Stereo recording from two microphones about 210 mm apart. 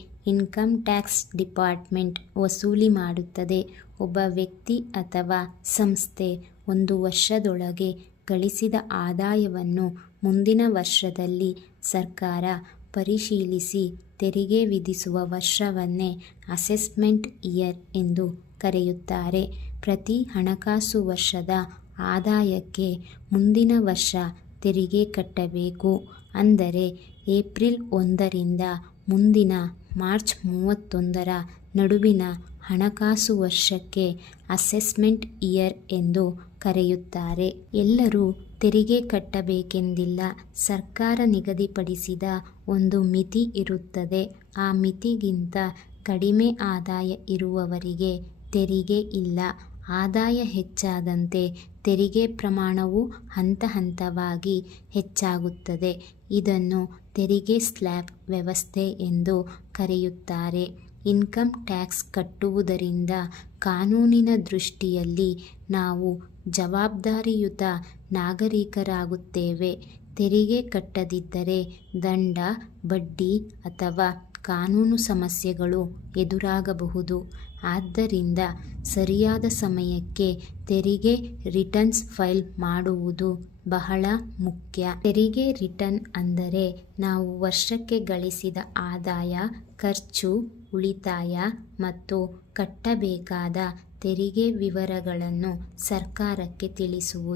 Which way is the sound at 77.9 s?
45° left (ahead or behind).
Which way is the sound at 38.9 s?
40° left (ahead or behind).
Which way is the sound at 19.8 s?
50° left (ahead or behind).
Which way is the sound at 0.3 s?
45° left (ahead or behind).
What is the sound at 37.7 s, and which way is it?
A woman's voice, 45° left (ahead or behind).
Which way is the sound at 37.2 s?
30° left (ahead or behind).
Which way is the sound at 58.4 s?
45° left (ahead or behind).